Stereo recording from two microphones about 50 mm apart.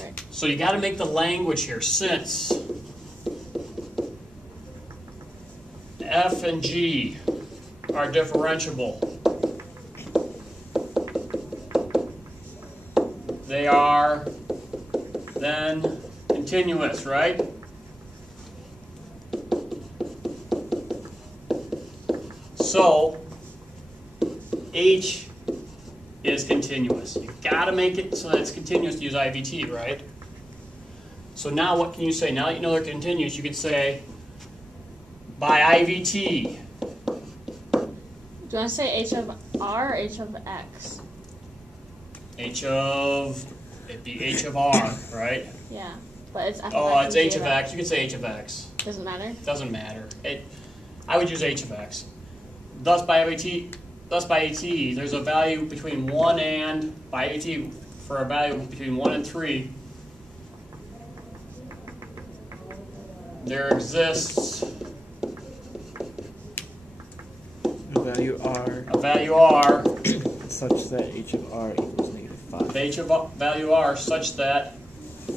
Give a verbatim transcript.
So you got to make the language here. Since F and G are differentiable, they are then continuous, right? So H is continuous. You've got to make it so that it's continuous to use I V T, right? So now what can you say? Now that you know they're continuous, you could say by I V T. Do I say H of R or H of X? H of, it'd be H of R, right? Yeah, but it's F Oh, it's H of X. X. You could say H of X. Doesn't matter? Doesn't matter. It, I would use H of X. Thus by I V T, thus by A T, there's a value between one and, by A T, for a value between one and three, there exists a value R, a value R such that H of R equals negative five. H of value R such that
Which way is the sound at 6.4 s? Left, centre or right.
Centre.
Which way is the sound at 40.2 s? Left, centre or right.
Right.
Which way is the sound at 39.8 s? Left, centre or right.
Right.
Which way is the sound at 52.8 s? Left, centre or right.
Centre.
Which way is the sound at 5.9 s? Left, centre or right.
Centre.